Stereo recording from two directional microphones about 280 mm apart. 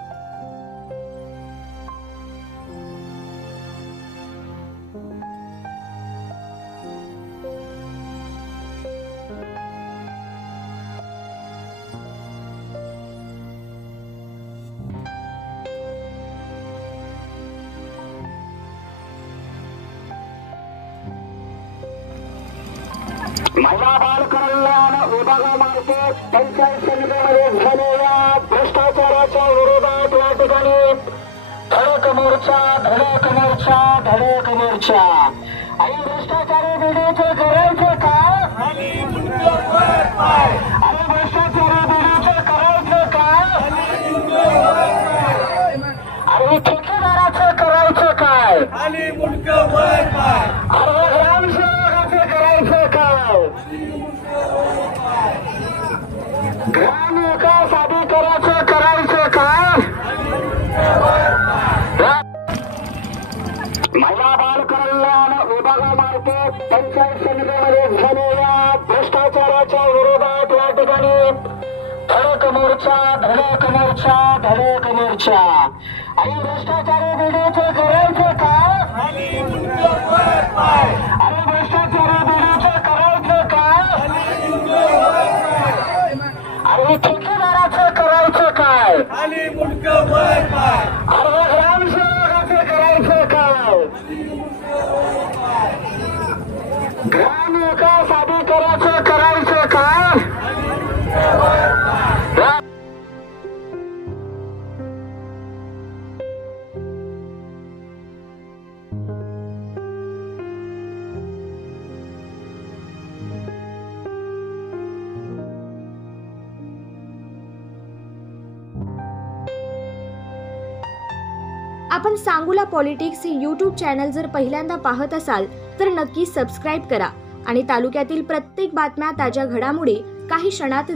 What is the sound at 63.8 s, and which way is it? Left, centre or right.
Music, left.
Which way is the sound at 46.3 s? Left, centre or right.
Left.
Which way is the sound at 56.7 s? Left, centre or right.
Left.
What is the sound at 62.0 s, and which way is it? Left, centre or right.
Music, centre.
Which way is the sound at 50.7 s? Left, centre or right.
Left.